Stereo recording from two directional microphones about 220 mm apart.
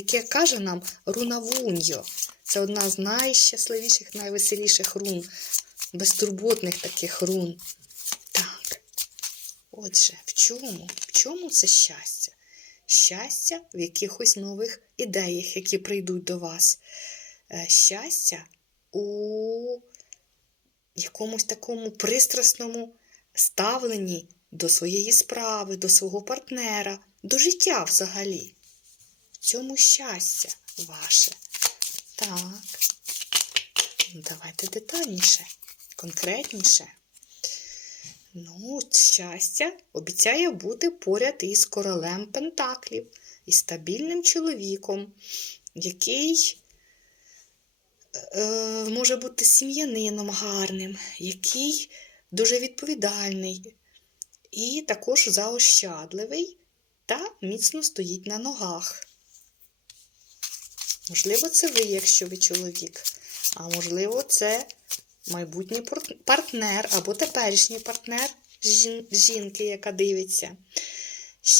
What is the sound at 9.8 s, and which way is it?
Speech, 15° right (ahead or behind).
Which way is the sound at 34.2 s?
15° right (ahead or behind).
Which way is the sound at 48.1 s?
15° right (ahead or behind).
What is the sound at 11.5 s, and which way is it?
Speech, 20° right (ahead or behind).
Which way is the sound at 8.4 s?
20° right (ahead or behind).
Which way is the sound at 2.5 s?
20° right (ahead or behind).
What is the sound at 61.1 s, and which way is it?
Speech, 15° right (ahead or behind).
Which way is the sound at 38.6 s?
20° right (ahead or behind).